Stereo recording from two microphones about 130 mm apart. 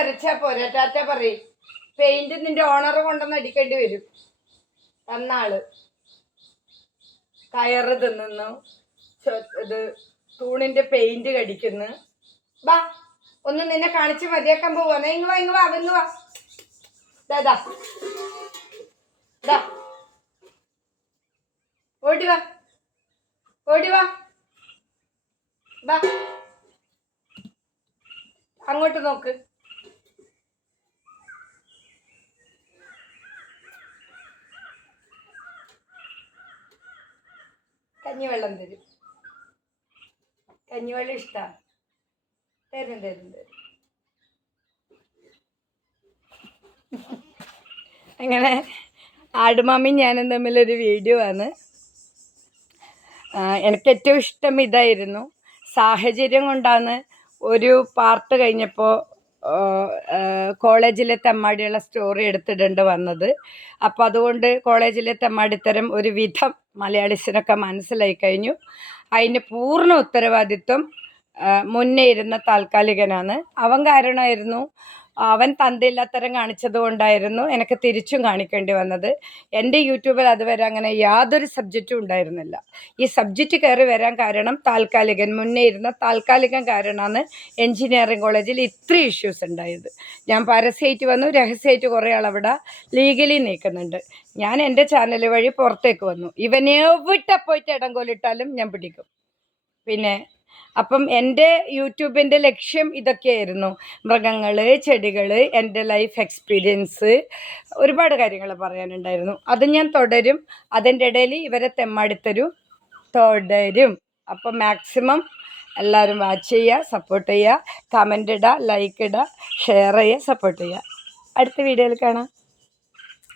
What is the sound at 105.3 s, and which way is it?
Speech, 5° right (ahead or behind).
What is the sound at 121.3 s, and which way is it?
Speech, 60° right (ahead or behind).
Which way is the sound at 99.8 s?
5° right (ahead or behind).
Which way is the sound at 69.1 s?
5° right (ahead or behind).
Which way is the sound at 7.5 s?
15° left (ahead or behind).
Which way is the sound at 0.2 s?
20° left (ahead or behind).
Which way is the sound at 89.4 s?
75° right (ahead or behind).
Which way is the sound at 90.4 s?
10° right (ahead or behind).